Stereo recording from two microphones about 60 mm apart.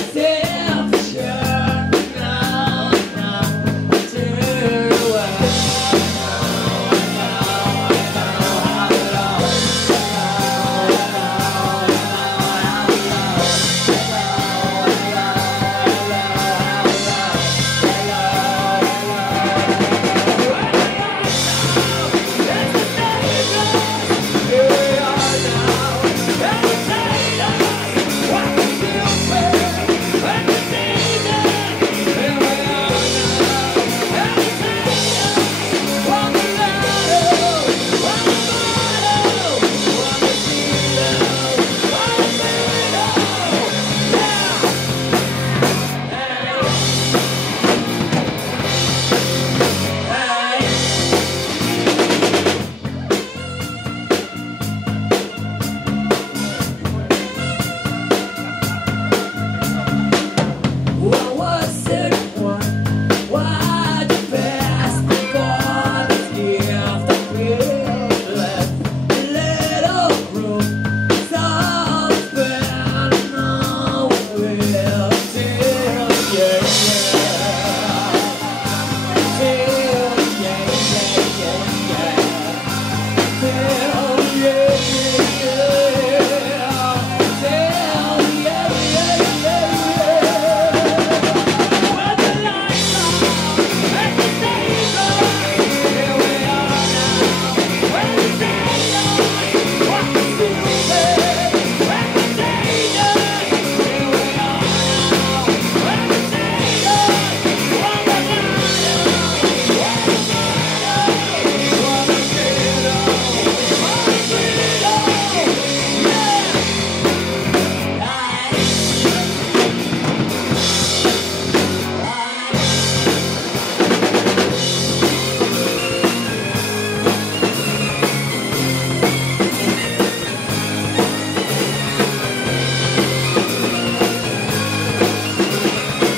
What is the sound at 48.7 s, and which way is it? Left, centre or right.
Music, centre.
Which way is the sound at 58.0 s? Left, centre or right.
Centre.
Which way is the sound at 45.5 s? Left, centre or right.
Left.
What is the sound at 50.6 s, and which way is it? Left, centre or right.
Drum, centre.